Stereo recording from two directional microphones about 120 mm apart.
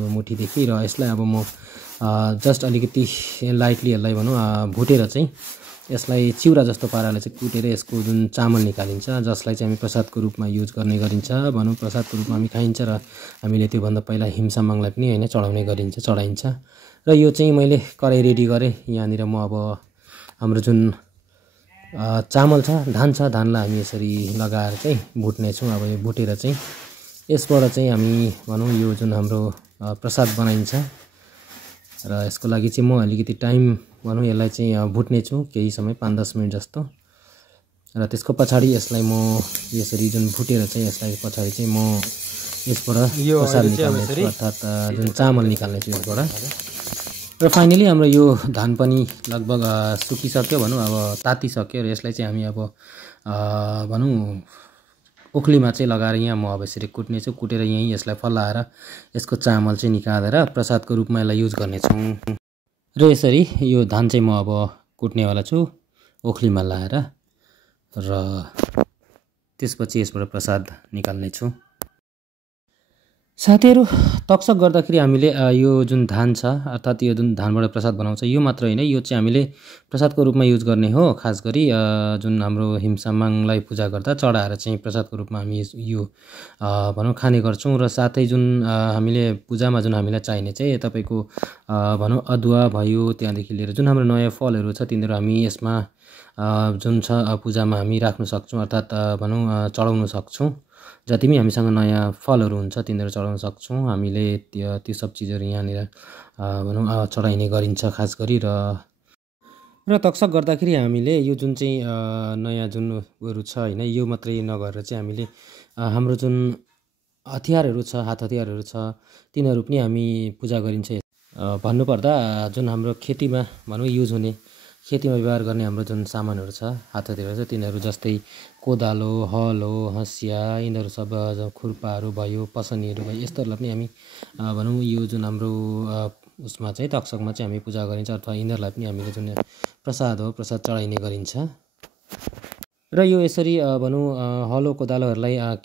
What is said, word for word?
मुठीदेखि र यसलाई अब म जस्ट अलिकति लाइटली यसलाई भनौँ भुटेर चाहिँ यसलाई चिउरा जस्तो पाराले चाहिँ कुटेर यसको जुन चामल निकालिन्छ जसलाई चाहिँ हामी प्रसादको रूपमा युज गर्ने गरिन्छ भनौँ प्रसादको रूपमा हामी खाइन्छ र हामीले त्योभन्दा पहिला हिमसामाङलाई पनि हैन चढाउने गरिन्छ चढाइन्छ र यो चाहिँ मैले कराई रेडी गरेँ यहाँनिर म अब हाम्रो जुन चामल छ धान छ धानलाई हामी यसरी लगाएर चाहिँ भुट्ने छौँ अब यो भुटेर चाहिँ यसबाट चाहिँ हामी भनौँ यो जुन हाम्रो प्रसाद बनाइन्छ र यसको लागि चाहिँ म अलिकति टाइम भनौँ यसलाई चाहिँ भुट्ने छु केही समय पाँच दस मिनट जस्तो र त्यसको पछाडि यसलाई म यसरी जुन भुटेर चाहिँ यसलाई पछाडि चाहिँ म यसबाट प्रसाद निकाल्ने छु अर्थात् जुन चामल निकाल्ने छु यसबाट र फाइनली हाम्रो यो धान पनि लगभग सुकिसक्यो भनौँ अब तातिसक्यो र यसलाई चाहिँ हामी अब भनौँ ओखलीमा चाहिँ लगाएर यहाँ म अब यसरी कुट्ने छु कुटेर यहीँ यसलाई फलाएर यसको चामल चाहिँ निकालेर प्रसादको रूपमा यसलाई युज गर्नेछौँ र यसरी यो धान चाहिँ म अब कुट्नेवाला छु ओखलीमा लाएर र त्यसपछि यसबाट प्रसाद निकाल्ने छु। साथीहरू तक्सक गर्दाखेरि हामीले यो जुन धान छ अर्थात् यो जुन धानबाट प्रसाद बनाउँछ यो मात्र होइन यो चाहिँ हामीले प्रसादको रूपमा युज गर्ने हो खास गरी जुन हाम्रो हिमसामाङलाई पूजा गर्दा चढाएर चाहिँ प्रसादको रूपमा हामी यो भनौँ खाने गर्छौँ र साथै जुन हामीले पूजामा जुन हामीलाई चाहिने चाहिँ तपाईँको भनौँ अदुवा भयो त्यहाँदेखि लिएर जुन हाम्रो नयाँ फलहरू छ तिनीहरू हामी यसमा जुन छ पूजामा हामी राख्न सक्छौँ अर्थात् भनौँ चढाउन सक्छौँ जति पनि हामीसँग नयाँ फलहरू हुन्छ तिनीहरू चढाउन सक्छौँ हामीले त्यो त्यो सब चिजहरू यहाँनिर भनौँ चढाइने गरिन्छ खास गरी र र तक्सक गर्दाखेरि हामीले यो जुन चाहिँ नयाँ जुन उयोहरू छ होइन यो मात्रै नगरेर चाहिँ हामीले हाम्रो जुन हतियारहरू छ हात हतियारहरू छ तिनीहरू पनि हामी पूजा गरिन्छ। भन्नुपर्दा जुन हाम्रो खेतीमा भनौँ युज हुने खेतीमा व्यवहार गर्ने हाम्रो जुन सामानहरू छ हात हतियारहरू छ तिनीहरू जस्तै कोदालो हल हो हँसिया यिनीहरू सब खुर्पाहरू भयो पसनीहरू भयो यस्तोहरूलाई पनि हामी भनौँ यो जुन हाम्रो उसमा चाहिँ तक्सकमा चाहिँ हामी पूजा गरिन्छ अथवा यिनीहरूलाई पनि हामीले जुन प्रसाद हो प्रसाद चढाइने गरिन्छ। र यो यसरी भनौँ हलो कोदालोहरूलाई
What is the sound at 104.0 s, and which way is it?
Speech, 15° right (ahead or behind).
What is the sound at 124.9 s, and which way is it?
Speech, 35° right (ahead or behind).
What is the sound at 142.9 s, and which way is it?
Speech, 30° right (ahead or behind).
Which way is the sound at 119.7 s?
45° right (ahead or behind).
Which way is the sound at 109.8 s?
55° right (ahead or behind).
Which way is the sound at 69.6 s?
35° right (ahead or behind).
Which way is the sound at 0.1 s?
20° right (ahead or behind).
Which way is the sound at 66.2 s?
35° right (ahead or behind).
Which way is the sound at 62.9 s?
50° right (ahead or behind).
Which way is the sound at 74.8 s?
15° right (ahead or behind).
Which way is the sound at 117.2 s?
35° right (ahead or behind).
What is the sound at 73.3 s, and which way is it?
Speech, 50° right (ahead or behind).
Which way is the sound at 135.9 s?
40° right (ahead or behind).